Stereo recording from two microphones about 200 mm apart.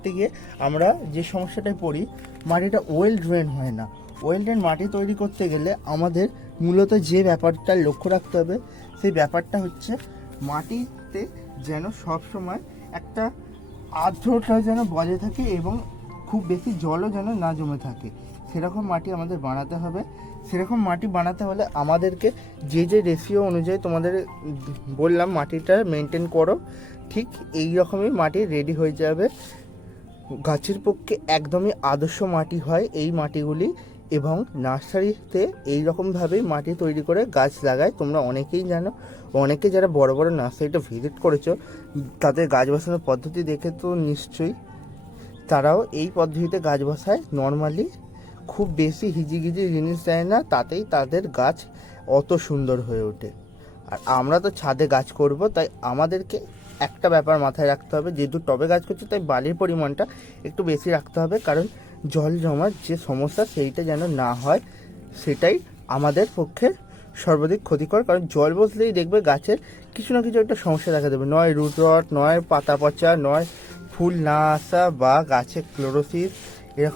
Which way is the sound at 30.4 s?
10° left (ahead or behind).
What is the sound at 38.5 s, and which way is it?
Speech, 15° left (ahead or behind).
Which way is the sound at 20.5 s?
5° left (ahead or behind).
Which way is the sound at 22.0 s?
40° left (ahead or behind).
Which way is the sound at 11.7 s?
15° left (ahead or behind).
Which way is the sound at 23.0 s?
5° left (ahead or behind).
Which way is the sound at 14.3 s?
10° left (ahead or behind).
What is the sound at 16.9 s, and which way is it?
Speech, 10° left (ahead or behind).